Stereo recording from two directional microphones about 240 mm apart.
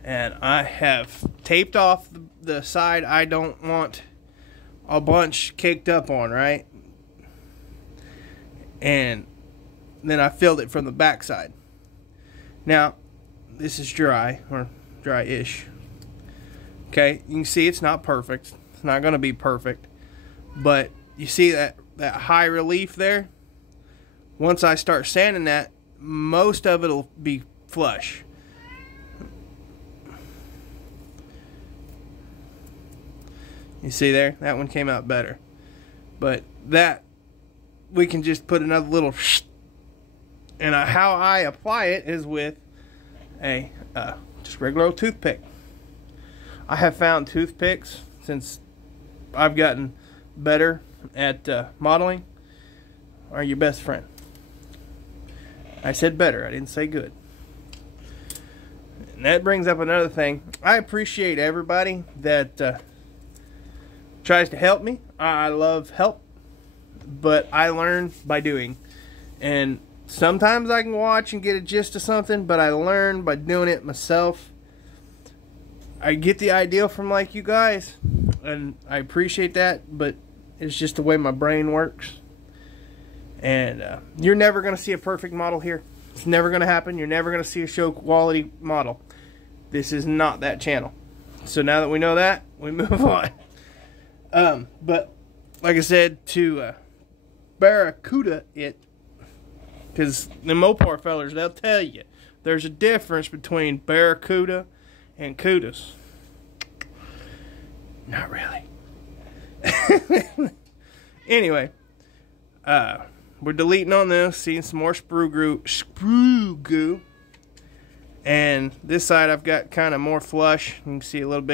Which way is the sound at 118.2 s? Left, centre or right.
Left.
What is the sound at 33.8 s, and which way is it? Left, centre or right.
Speech, left.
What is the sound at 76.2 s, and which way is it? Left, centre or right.
Speech, left.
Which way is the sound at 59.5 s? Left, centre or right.
Centre.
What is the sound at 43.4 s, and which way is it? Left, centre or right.
Speech, centre.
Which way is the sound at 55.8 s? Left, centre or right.
Left.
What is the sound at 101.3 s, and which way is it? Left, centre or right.
A man's voice, left.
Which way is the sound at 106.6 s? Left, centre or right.
Left.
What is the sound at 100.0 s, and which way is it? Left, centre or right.
Speech, left.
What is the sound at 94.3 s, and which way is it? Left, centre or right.
A man's voice, left.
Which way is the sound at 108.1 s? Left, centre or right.
Left.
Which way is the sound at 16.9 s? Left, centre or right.
Left.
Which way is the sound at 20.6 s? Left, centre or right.
Left.